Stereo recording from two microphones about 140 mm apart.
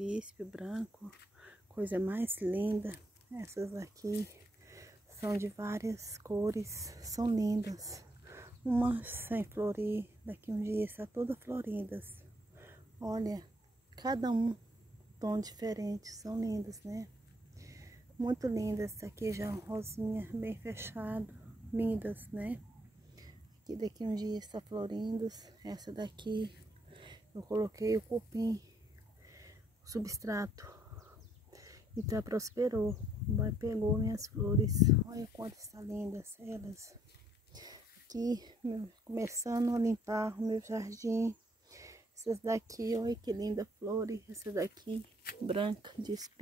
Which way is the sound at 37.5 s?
30° right (ahead or behind).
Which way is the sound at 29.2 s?
25° right (ahead or behind).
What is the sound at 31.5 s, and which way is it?
Speech, 25° right (ahead or behind).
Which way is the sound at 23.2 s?
30° right (ahead or behind).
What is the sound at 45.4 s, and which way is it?
Speech, 40° right (ahead or behind).